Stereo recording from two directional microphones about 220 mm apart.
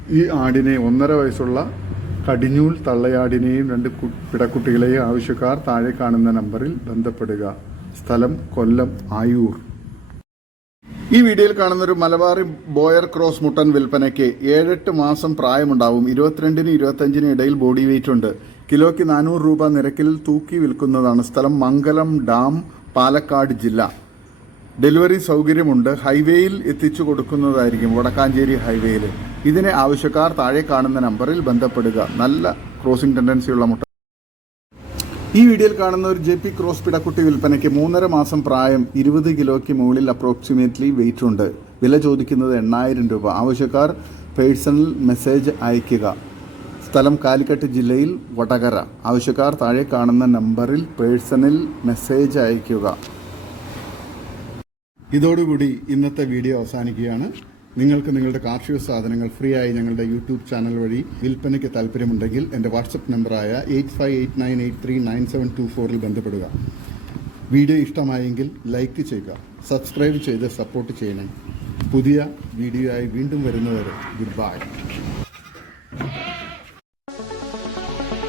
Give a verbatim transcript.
ഈ ആടിനെ ഒന്നര വയസ്സുള്ള കടിഞ്ഞൂൽ തള്ളയാടിനെയും രണ്ട് പിടക്കുട്ടികളെയും ആവശ്യക്കാർ താഴെ കാണുന്ന നമ്പറിൽ ബന്ധപ്പെടുക. സ്ഥലം കൊല്ലം ആയൂർ. ഈ വീഡിയോയിൽ കാണുന്ന ഒരു മലബാറി ബോയർ ക്രോസ് മുട്ടൻ വിൽപ്പനയ്ക്ക് ഏഴെട്ട് മാസം പ്രായമുണ്ടാവും. ഇരുപത്തിരണ്ടിന് ഇരുപത്തഞ്ചിന് ഇടയിൽ ബോഡി വെയിറ്റ് ഉണ്ട്. കിലോയ്ക്ക് നാനൂറ് രൂപ നിരക്കിൽ തൂക്കി വിൽക്കുന്നതാണ്. സ്ഥലം മംഗലം ഡാം, പാലക്കാട് ജില്ല. ഡെലിവറി സൗകര്യമുണ്ട്. ഹൈവേയിൽ എത്തിച്ചു കൊടുക്കുന്നതായിരിക്കും, വടക്കാഞ്ചേരി ഹൈവേയിൽ. ഇതിനെ ആവശ്യക്കാർ താഴെ കാണുന്ന നമ്പറിൽ ബന്ധപ്പെടുക. നല്ല ക്രോസിംഗ് ടെൻഡൻസിയുള്ള മുട്ട. ഈ വീഡിയോയിൽ കാണുന്ന ഒരു ജെ പി ക്രോസ് പിടക്കുട്ടി വിൽപ്പനയ്ക്ക് മൂന്നര മാസം പ്രായം, ഇരുപത് കിലോയ്ക്ക് മുകളിൽ അപ്രോക്സിമേറ്റ്ലി വെയിറ്റ് ഉണ്ട്. വില ചോദിക്കുന്നത് എണ്ണായിരം രൂപ. ആവശ്യക്കാർ പേഴ്സണൽ മെസ്സേജ് അയയ്ക്കുക. സ്ഥലം കാലിക്കറ്റ് ജില്ലയിൽ വടകര. ആവശ്യക്കാർ താഴെ കാണുന്ന നമ്പറിൽ പേഴ്സണൽ മെസ്സേജ് അയയ്ക്കുക. ഇതോടുകൂടി ഇന്നത്തെ വീഡിയോ അവസാനിക്കുകയാണ്. നിങ്ങൾക്ക് നിങ്ങളുടെ കാർഷിക സാധനങ്ങൾ ഫ്രീ ആയി ഞങ്ങളുടെ യൂട്യൂബ് ചാനൽ വഴി വിൽപ്പനയ്ക്ക് താല്പര്യമുണ്ടെങ്കിൽ എൻ്റെ വാട്സപ്പ് നമ്പറായ eight five eight nine eight three nine seven to ഫോറിൽ ബന്ധപ്പെടുക. വീഡിയോ ഇഷ്ടമായെങ്കിൽ ലൈക്ക് ചെയ്യുക, സബ്സ്ക്രൈബ് ചെയ്ത് സപ്പോർട്ട് ചെയ്യണേ. പുതിയ വീഡിയോ ആയി വീണ്ടും വരുന്നവരെ ഗുഡ് ബൈ.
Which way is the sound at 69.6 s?
45° right (ahead or behind).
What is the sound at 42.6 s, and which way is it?
A man's voice, 15° right (ahead or behind).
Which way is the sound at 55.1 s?
45° right (ahead or behind).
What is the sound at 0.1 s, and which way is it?
A man's voice, 5° right (ahead or behind).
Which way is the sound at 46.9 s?
20° right (ahead or behind).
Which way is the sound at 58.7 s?
50° right (ahead or behind).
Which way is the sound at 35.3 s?
15° right (ahead or behind).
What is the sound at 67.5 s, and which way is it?
A man's voice, 45° right (ahead or behind).